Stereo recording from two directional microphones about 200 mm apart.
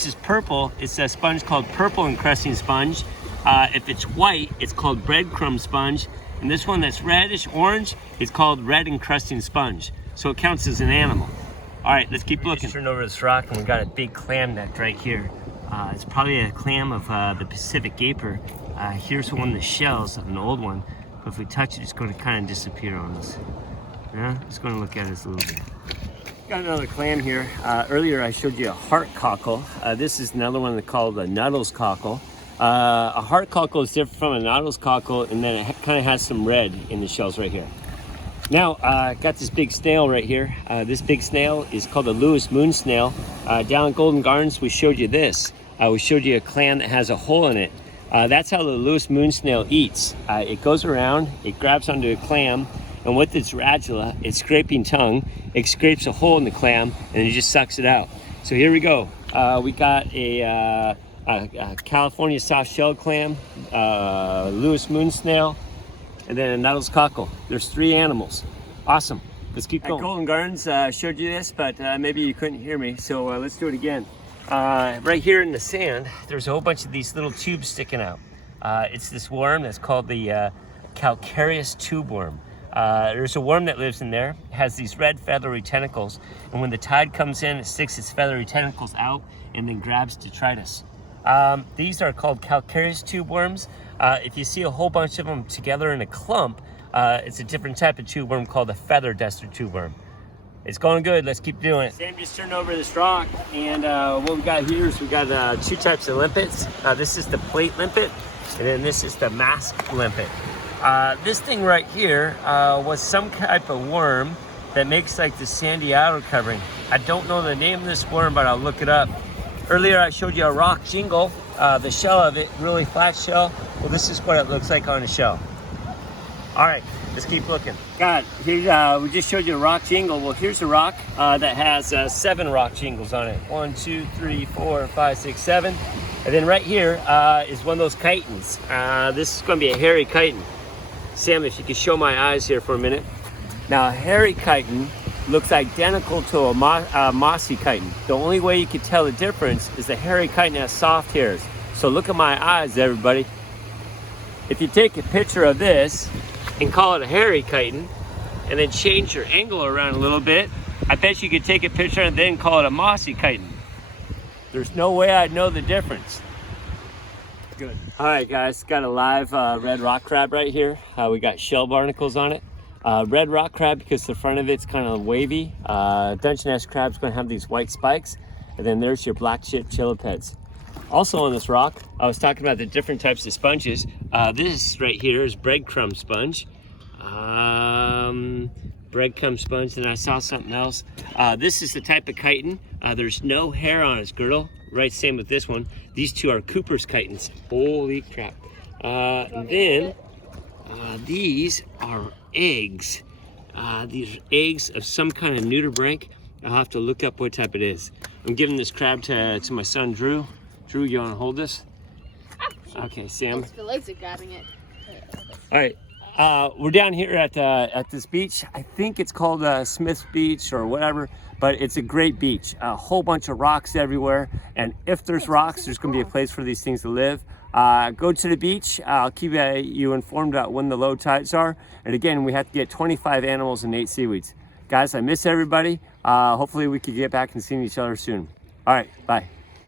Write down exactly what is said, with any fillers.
This is purple. It's a sponge called purple encrusting sponge. Uh, if it's white, it's called breadcrumb sponge. And this one that's reddish orange is called red encrusting sponge. So it counts as an animal. All right, let's keep looking. Turn over this rock and we got a big clam neck right here. Uh, it's probably a clam of uh, the Pacific gaper. Uh, here's one of the shells of an old one. But if we touch it, it's going to kind of disappear on us. Yeah, it's going to look at us a little bit. Got another clam here. Uh, earlier I showed you a heart cockle. Uh, this is another one called a Nuttall's cockle. Uh, a heart cockle is different from a Nuttall's cockle, and then it kind of has some red in the shells right here. Now, I uh, got this big snail right here. Uh, this big snail is called a Lewis moon snail. Uh, down at Golden Gardens, we showed you this. Uh, we showed you a clam that has a hole in it. Uh, that's how the Lewis moon snail eats. Uh, it goes around, it grabs onto a clam, and with its radula, its scraping tongue, it scrapes a hole in the clam, and it just sucks it out. So here we go. Uh, we got a... Uh, A, a California soft-shelled clam, uh, Lewis moon snail, and then a Nuttall's cockle. There's three animals. Awesome. Let's keep going. At Golden Gardens, I uh, showed you this, but uh, maybe you couldn't hear me, so uh, let's do it again. Uh, right here in the sand, there's a whole bunch of these little tubes sticking out. Uh, it's this worm that's called the uh, calcareous tube worm. Uh, there's a worm that lives in there, has these red feathery tentacles, and when the tide comes in, it sticks its feathery tentacles out and then grabs detritus. Um, these are called calcareous tube worms. Uh, if you see a whole bunch of them together in a clump, uh, it's a different type of tube worm called a feather duster tube worm. It's going good. Let's keep doing it. Sam just turned over this rock, and uh, what we got here is we got uh, two types of limpets. Uh, this is the plate limpet, and then this is the mask limpet. Uh, this thing right here uh, was some type of worm that makes like the sandy outer covering. I don't know the name of this worm, but I'll look it up. Earlier I showed you a rock jingle, uh, the shell of it, really flat shell. Well, this is what it looks like on a shell. All right, let's keep looking. God, here, uh, we just showed you a rock jingle. Well, here's a rock uh, that has uh, seven rock jingles on it. One, two, three, four, five, six, seven. And then right here uh, is one of those chitons. Uh, this is gonna be a hairy chiton. Sam, if you could show my eyes here for a minute. Now, a hairy chiton looks identical to a mo uh, mossy chiton. The only way you can tell the difference is the hairy chiton has soft hairs. So look at my eyes, everybody. If you take a picture of this and call it a hairy chiton, and then change your angle around a little bit, I bet you could take a picture and then call it a mossy chiton. There's no way I'd know the difference. Good. All right, guys, got a live uh, red rock crab right here. Uh, we got shell barnacles on it. Uh, red rock crab because the front of it's kind of wavy. Uh, Dungeness crab's going to have these white spikes. And then there's your black chip chillipeds. Also on this rock, I was talking about the different types of sponges. Uh, this right here is breadcrumb sponge. Um, breadcrumb sponge, and I saw something else. Uh, this is the type of chiton. Uh, there's no hair on its girdle. Right, same with this one. These two are Cooper's chitons. Holy crap. Uh, and then uh, these are eggs. Uh, these are eggs of some kind of nudibranch. I'll have to look up what type it is. I'm giving this crab to, to my son, Drew. Drew, you want to hold this? Okay, Sam. The legs are grabbing it. All right. Uh, we're down here at uh, at this beach. I think it's called uh, Smith's Beach or whatever, but it's a great beach. A whole bunch of rocks everywhere, and if there's rocks, there's going to be a place for these things to live. Uh, go to the beach. I'll keep uh, you informed about when the low tides are. And again, we have to get twenty-five animals and eight seaweeds. Guys, I miss everybody. Uh, hopefully we can get back and seeing each other soon. All right, bye.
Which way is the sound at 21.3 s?
15° right (ahead or behind).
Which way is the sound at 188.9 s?
35° left (ahead or behind).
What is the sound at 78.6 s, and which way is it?
Speech, 10° right (ahead or behind).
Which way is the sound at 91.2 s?
20° right (ahead or behind).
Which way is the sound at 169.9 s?
25° left (ahead or behind).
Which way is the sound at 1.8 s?
10° right (ahead or behind).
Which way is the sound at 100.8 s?
15° right (ahead or behind).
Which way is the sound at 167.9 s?
15° left (ahead or behind).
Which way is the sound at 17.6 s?
15° right (ahead or behind).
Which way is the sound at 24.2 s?
10° right (ahead or behind).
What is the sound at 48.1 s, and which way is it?
Speech, 45° left (ahead or behind).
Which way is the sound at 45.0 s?
45° left (ahead or behind).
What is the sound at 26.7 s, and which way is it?
Speech, 10° left (ahead or behind).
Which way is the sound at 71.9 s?
15° left (ahead or behind).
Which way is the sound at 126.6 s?
15° left (ahead or behind).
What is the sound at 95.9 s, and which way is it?
Speech, 10° right (ahead or behind).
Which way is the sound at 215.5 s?
50° left (ahead or behind).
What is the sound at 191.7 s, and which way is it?
Speech, 40° left (ahead or behind).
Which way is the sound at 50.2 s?
15° left (ahead or behind).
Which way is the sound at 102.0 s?
10° left (ahead or behind).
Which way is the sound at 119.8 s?
15° left (ahead or behind).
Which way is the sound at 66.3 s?
10° left (ahead or behind).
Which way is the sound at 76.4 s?
Centre (ahead or behind).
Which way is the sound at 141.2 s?
10° left (ahead or behind).